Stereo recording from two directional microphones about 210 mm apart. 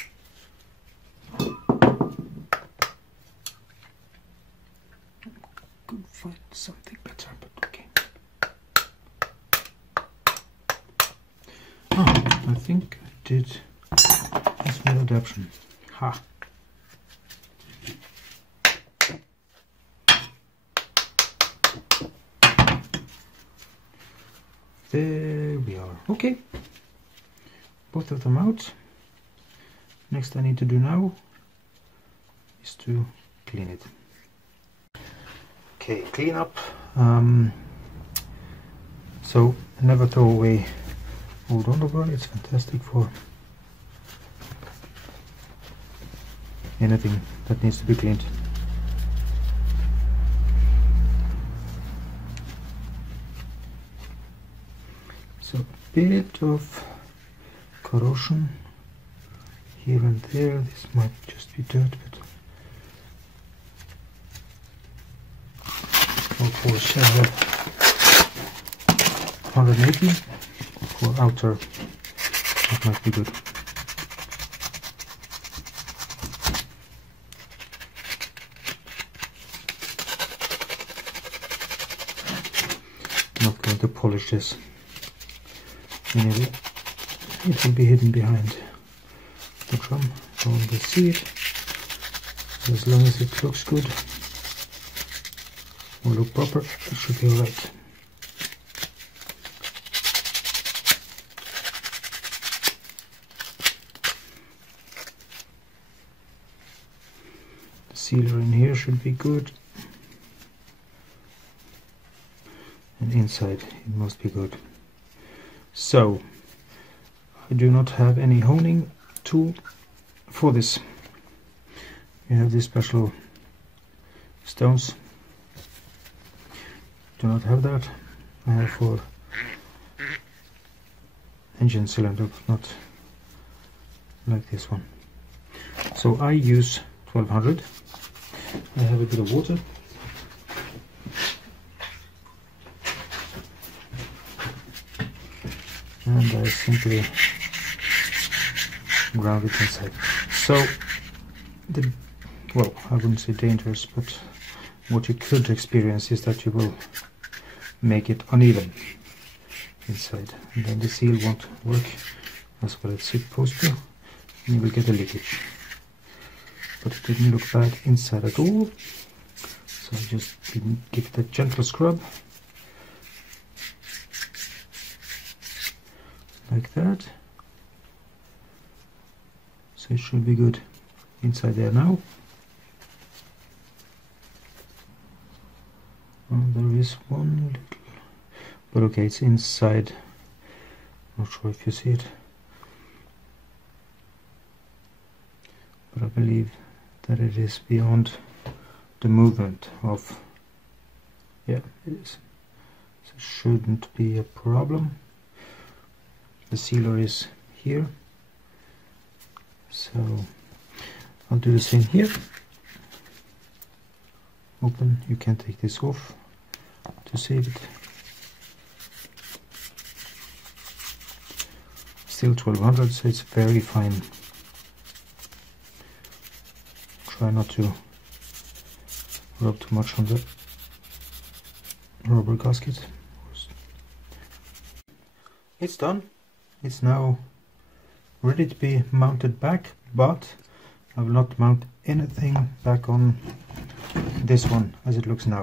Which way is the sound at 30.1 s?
Centre (ahead or behind).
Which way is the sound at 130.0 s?
Centre (ahead or behind).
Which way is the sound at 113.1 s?
Centre (ahead or behind).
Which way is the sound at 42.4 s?
10° left (ahead or behind).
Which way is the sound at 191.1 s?
5° left (ahead or behind).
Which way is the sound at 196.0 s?
Centre (ahead or behind).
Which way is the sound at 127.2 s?
5° left (ahead or behind).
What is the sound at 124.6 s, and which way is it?
Speech, 5° left (ahead or behind).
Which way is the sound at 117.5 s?
Centre (ahead or behind).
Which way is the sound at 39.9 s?
10° left (ahead or behind).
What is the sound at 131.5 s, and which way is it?
Speech, centre (ahead or behind).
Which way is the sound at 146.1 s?
5° right (ahead or behind).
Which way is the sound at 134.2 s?
5° left (ahead or behind).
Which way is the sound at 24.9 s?
5° left (ahead or behind).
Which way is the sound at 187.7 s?
Centre (ahead or behind).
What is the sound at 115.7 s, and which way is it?
Speech, centre (ahead or behind).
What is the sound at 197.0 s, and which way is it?
Speech, 5° left (ahead or behind).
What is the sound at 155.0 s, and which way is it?
Speech, 5° left (ahead or behind).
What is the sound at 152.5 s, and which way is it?
Speech, centre (ahead or behind).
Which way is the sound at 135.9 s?
10° left (ahead or behind).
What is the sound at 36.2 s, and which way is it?
Speech, 10° left (ahead or behind).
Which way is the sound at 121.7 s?
Centre (ahead or behind).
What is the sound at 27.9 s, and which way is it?
Speech, centre (ahead or behind).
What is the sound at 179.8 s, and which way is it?
Speech, centre (ahead or behind).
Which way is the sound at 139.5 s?
35° left (ahead or behind).